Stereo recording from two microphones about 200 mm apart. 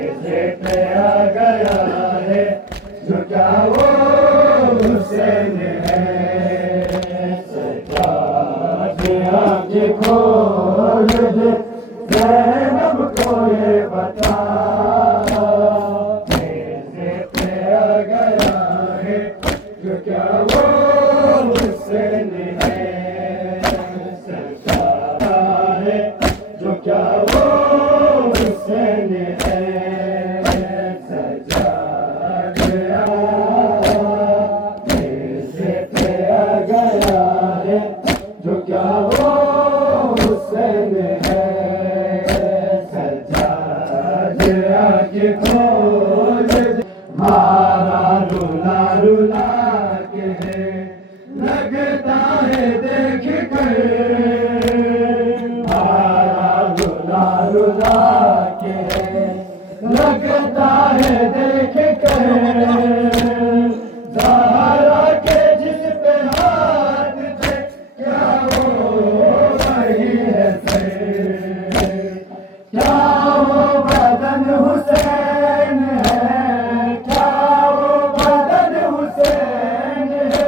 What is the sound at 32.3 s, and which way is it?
Chant, 60° right (ahead or behind).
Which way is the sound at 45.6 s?
60° right (ahead or behind).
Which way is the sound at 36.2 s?
35° right (ahead or behind).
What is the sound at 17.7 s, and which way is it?
Chant, 55° right (ahead or behind).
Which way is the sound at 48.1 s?
35° right (ahead or behind).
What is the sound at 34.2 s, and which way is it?
Mantra, 45° right (ahead or behind).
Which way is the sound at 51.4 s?
60° right (ahead or behind).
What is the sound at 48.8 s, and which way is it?
Chant, 50° right (ahead or behind).